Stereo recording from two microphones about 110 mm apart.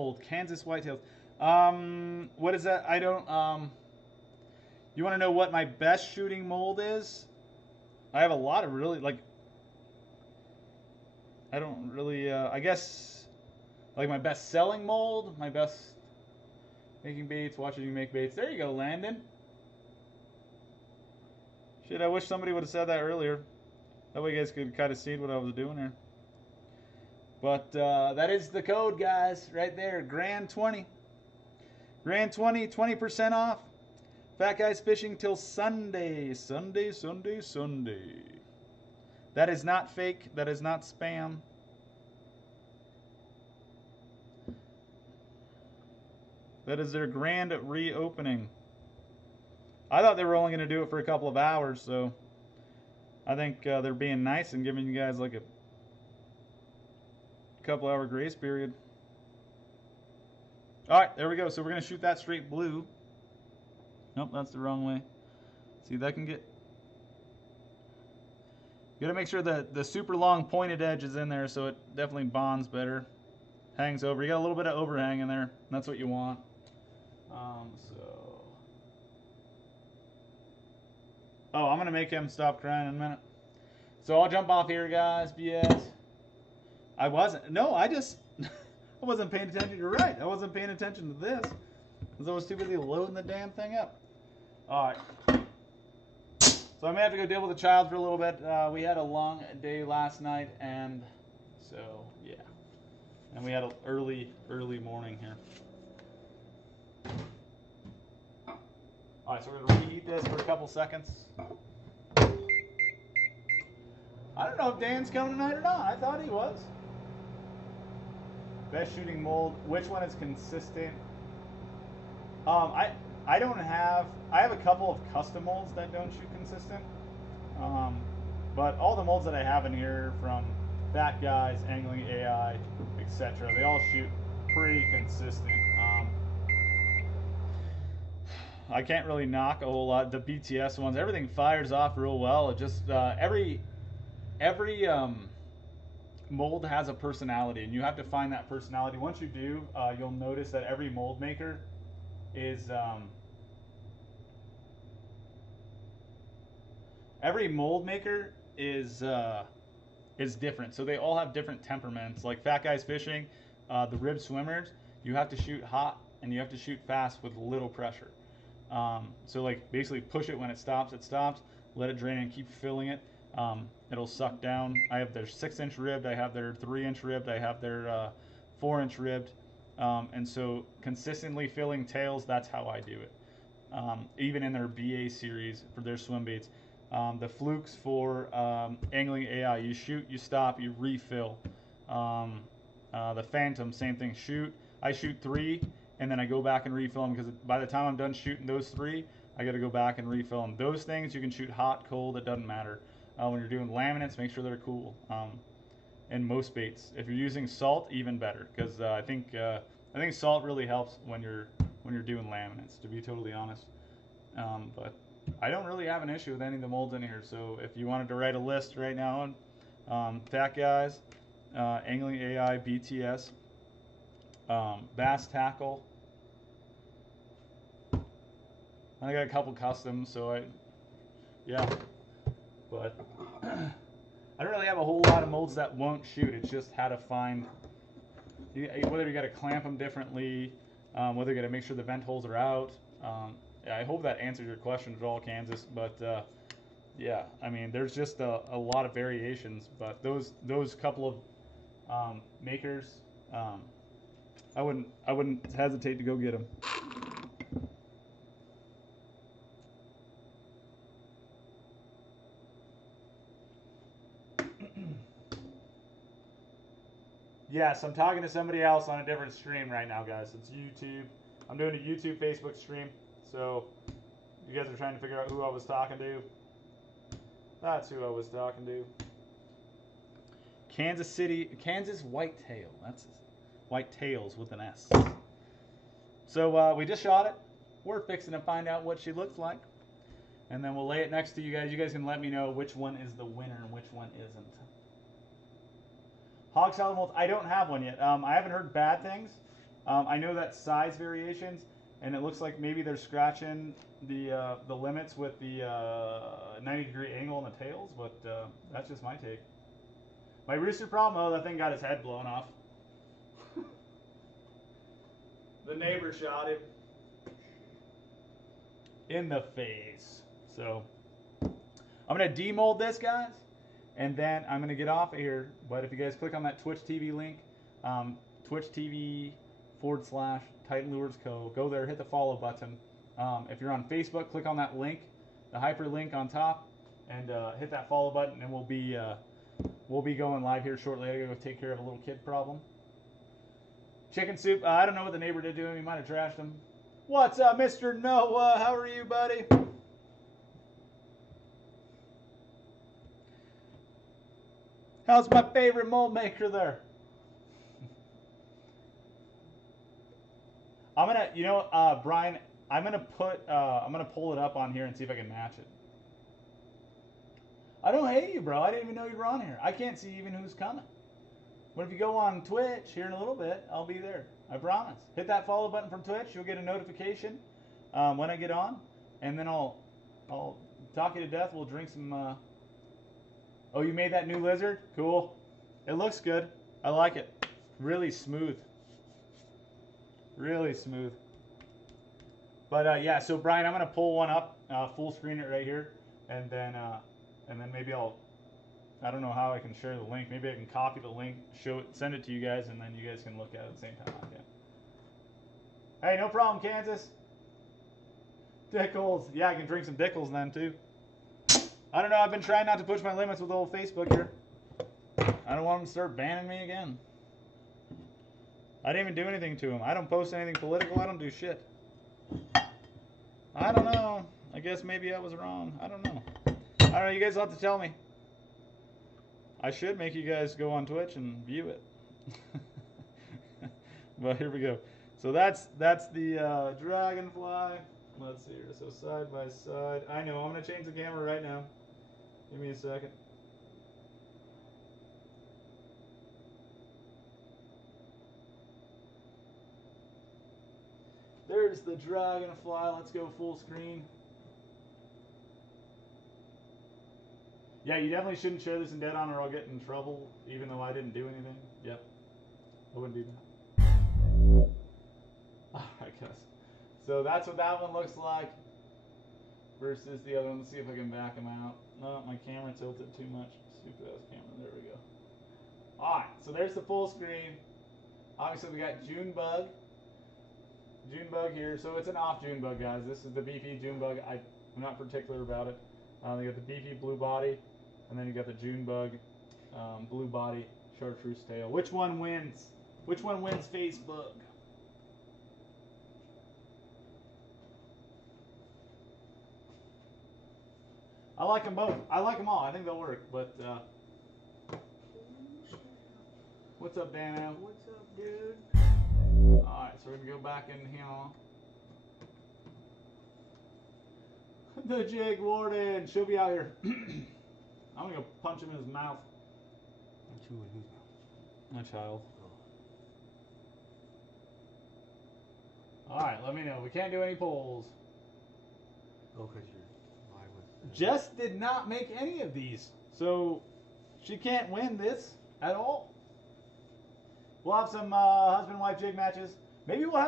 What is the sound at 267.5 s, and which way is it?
A man's voice, 30° right (ahead or behind).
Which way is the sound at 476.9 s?
30° left (ahead or behind).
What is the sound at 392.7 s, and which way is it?
A man's voice, 25° right (ahead or behind).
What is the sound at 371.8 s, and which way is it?
A man's voice, 30° left (ahead or behind).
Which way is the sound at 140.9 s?
Centre (ahead or behind).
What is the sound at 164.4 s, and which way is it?
Speech, centre (ahead or behind).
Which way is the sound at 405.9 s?
25° left (ahead or behind).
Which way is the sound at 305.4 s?
30° left (ahead or behind).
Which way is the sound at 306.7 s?
30° left (ahead or behind).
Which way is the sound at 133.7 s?
30° right (ahead or behind).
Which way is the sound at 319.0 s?
Centre (ahead or behind).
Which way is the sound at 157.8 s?
Centre (ahead or behind).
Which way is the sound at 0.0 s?
Centre (ahead or behind).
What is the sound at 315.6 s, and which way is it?
A man's voice, 35° right (ahead or behind).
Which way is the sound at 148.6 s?
30° left (ahead or behind).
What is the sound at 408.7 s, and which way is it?
A man's voice, 30° left (ahead or behind).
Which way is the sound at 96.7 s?
30° right (ahead or behind).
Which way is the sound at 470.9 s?
55° left (ahead or behind).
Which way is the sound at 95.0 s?
30° right (ahead or behind).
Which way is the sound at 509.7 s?
30° left (ahead or behind).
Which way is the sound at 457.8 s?
30° left (ahead or behind).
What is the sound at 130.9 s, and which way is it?
Speech, 30° left (ahead or behind).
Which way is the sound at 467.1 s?
30° left (ahead or behind).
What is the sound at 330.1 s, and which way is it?
Speech, 30° left (ahead or behind).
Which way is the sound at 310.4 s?
30° left (ahead or behind).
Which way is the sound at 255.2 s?
25° left (ahead or behind).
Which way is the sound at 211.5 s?
5° left (ahead or behind).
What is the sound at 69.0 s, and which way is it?
A man's voice, centre (ahead or behind).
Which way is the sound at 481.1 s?
30° left (ahead or behind).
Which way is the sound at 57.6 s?
5° left (ahead or behind).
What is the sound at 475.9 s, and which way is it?
Speech, 45° left (ahead or behind).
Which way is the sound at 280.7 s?
5° left (ahead or behind).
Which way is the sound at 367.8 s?
30° left (ahead or behind).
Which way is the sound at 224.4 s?
5° right (ahead or behind).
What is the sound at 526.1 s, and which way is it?
A man's voice, 30° left (ahead or behind).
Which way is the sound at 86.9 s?
Centre (ahead or behind).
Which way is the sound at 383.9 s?
30° left (ahead or behind).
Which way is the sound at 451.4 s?
35° left (ahead or behind).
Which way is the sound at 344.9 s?
30° left (ahead or behind).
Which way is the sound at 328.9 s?
25° left (ahead or behind).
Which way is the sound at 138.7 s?
Centre (ahead or behind).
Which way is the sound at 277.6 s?
30° right (ahead or behind).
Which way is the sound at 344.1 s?
30° left (ahead or behind).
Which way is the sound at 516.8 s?
30° left (ahead or behind).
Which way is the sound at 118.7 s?
30° left (ahead or behind).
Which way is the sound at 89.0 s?
25° left (ahead or behind).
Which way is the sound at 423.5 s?
5° left (ahead or behind).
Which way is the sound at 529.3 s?
25° right (ahead or behind).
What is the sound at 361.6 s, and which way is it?
A man's voice, 30° left (ahead or behind).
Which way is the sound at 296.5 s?
25° left (ahead or behind).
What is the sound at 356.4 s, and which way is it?
Speech, 30° left (ahead or behind).